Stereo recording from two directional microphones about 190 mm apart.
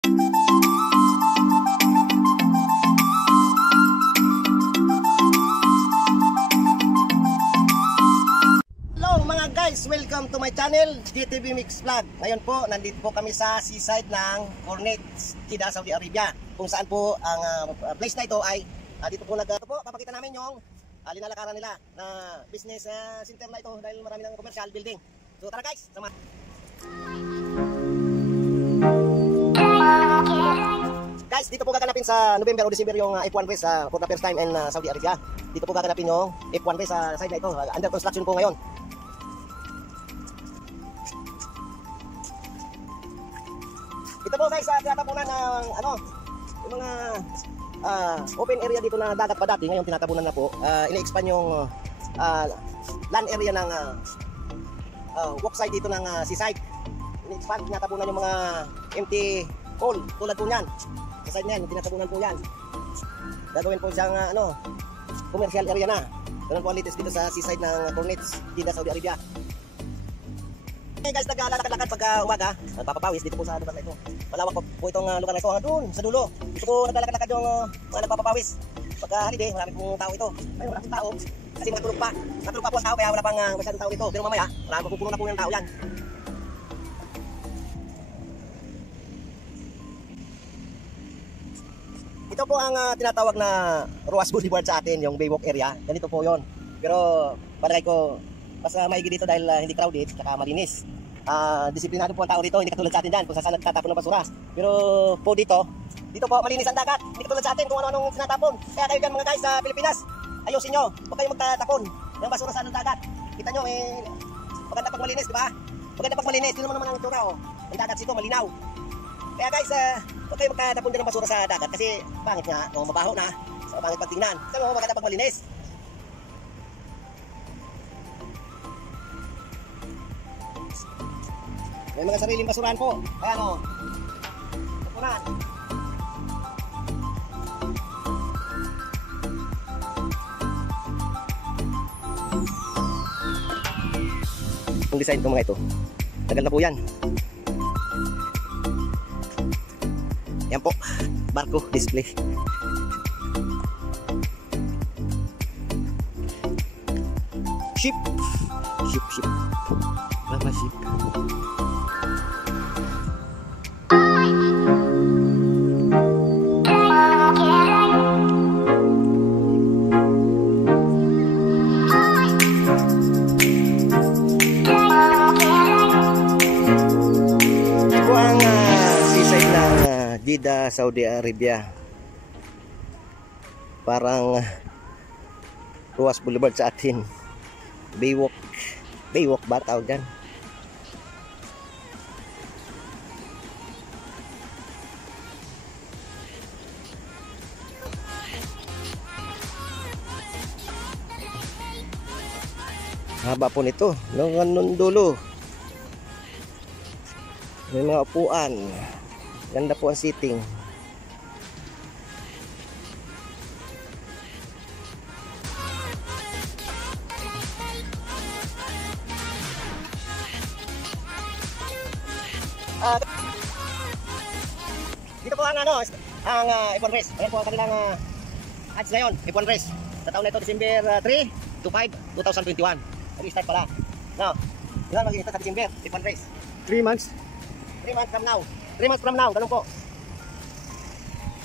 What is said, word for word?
Guys, welcome to my channel, D T V Mix Vlog. Ngayon po, nandito po kami sa seaside ng Cornet, Jeddah, Saudi Arabia. Kung saan po ang uh, place na ito ay uh, dito po nag uh, po, papakita namin yung uh, linalakaran nila na business uh, center na ito dahil marami ng commercial building. So tara guys, sama. Guys, dito po gaganapin sa November o December yung uh, F one race uh, for the first time in uh, Saudi Arabia. Dito po gaganapin yung F one race sa uh, side na ito. Uh, under construction po ngayon. Ito po guys, uh, tinatapunan ng ano, yung mga uh, open area dito na dagat pa dati, ngayon tinatapunan na po. Uh, Ini-expand yung uh, land area ng uh, uh, walk side dito ng uh, seaside. Ini-expand, tinatapunan yung mga empty hole tulad po niyan. Sa side niyan, tinatapunan po yan. Gagawin po siyang uh, ano, commercial area na. Ganun po ang latest dito sa seaside ng Cornet, Jeddah, Saudi Arabia. Hey guys, naglalakad-lakad pagka umaga, nagpapapawis dito po sa lugar na ito. Malawak po, po itong uh, lugar na ito, hanggang doon sa dulo. Gusto ko naglalakad-lakad yung uh, mga nagpapapawis. Pagka holiday, marami pong tao ito. Ay, maraming tao, kasi matulog pa. Matulog pa po ang tao, kaya wala pang uh, masyadong tao dito. Pero mamaya, marami pupuno na po yung tao yan. Ito po ang uh, tinatawag na Ruas Boulevard sa atin, yung Baywalk area. Ganito po yon. Pero, palagay ko, mas uh, maigi dito dahil uh, hindi crowded, saka malinis. Uh, disiplinado po ang tao dito, hindi katulad sa atin dyan kung saan nagtatapon ng basura. Pero po dito, dito po malinis ang dagat. Hindi katulad sa atin kung ano-anong sinatapon. Kaya kayo dyan mga guys sa Pilipinas, ayusin nyo, huwag kayong magtatapon ng basura sa dagat. Kita nyo, eh, maganda pag malinis, di ba? Maganda pag malinis, yun naman naman ang itsura, oh. Ang dagat dito, malinaw. Kaya guys, uh, huwag kayong magtatapon din ng basura sa dagat kasi pangit nga, no, mabaho na, so, pangit pagtingnan. Kasi mo, maganda pag malinis. May mga sariling basurahan po. Ayan o. Tapunan. Yung design ko mga ito. Tagal na po yan. Yan po. Barko display. Ship. Ship, ship. Lama ship. Jeddah, Saudi Arabia. Parang uh, Ruas Boulevard sa atin. Baywalk. Baywalk ba tawag dyan? Haba po nito. Nung dulo. May mga upuan. Ganda po ang seating. Uh, dito po ang ano, ang uh, F one race. Ayan po ang kanilang uh, ads ngayon, F one race. Sa taon na ito, December three to five, two thousand twenty-one. Nag-start pala. Now, yun magiging sa December, F one race. three months? three months from now. three months from now, ganun po.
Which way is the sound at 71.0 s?
Centre (ahead or behind).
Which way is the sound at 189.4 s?
20° left (ahead or behind).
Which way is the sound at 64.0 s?
70° right (ahead or behind).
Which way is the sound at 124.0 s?
85° left.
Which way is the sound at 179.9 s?
10° left (ahead or behind).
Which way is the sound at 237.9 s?
65° left (ahead or behind).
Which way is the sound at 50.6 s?
55° right (ahead or behind).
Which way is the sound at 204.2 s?
Centre (ahead or behind).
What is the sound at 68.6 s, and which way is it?
Speech, 30° right (ahead or behind).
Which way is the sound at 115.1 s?
20° left (ahead or behind).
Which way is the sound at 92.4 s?
10° right (ahead or behind).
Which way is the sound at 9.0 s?
5° left (ahead or behind).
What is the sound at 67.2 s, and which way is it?
Speech, 55° right (ahead or behind).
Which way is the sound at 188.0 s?
5° left (ahead or behind).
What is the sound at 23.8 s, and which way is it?
Speech, 10° right (ahead or behind).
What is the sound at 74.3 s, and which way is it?
Speech, 10° left (ahead or behind).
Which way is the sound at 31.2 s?
10° right (ahead or behind).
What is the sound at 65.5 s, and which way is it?
Speech, 25° right (ahead or behind).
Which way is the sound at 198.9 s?
Centre (ahead or behind).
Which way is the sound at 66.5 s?
45° right (ahead or behind).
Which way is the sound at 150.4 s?
Centre (ahead or behind).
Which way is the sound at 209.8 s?
20° left (ahead or behind).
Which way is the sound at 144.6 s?
Centre (ahead or behind).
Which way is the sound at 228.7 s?
50° right (ahead or behind).